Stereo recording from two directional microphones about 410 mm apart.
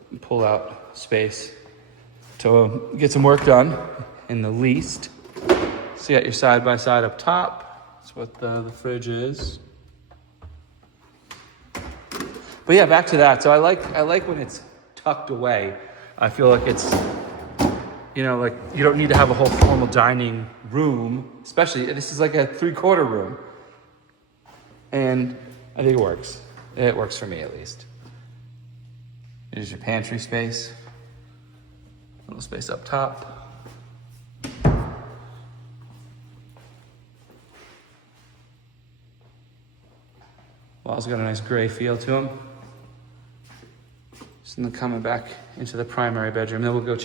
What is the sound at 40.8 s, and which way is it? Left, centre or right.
Speech, centre.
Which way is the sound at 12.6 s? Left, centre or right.
Centre.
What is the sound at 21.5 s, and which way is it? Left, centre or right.
A man's voice, centre.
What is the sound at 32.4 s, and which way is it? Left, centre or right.
Speech, centre.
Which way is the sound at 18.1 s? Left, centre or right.
Centre.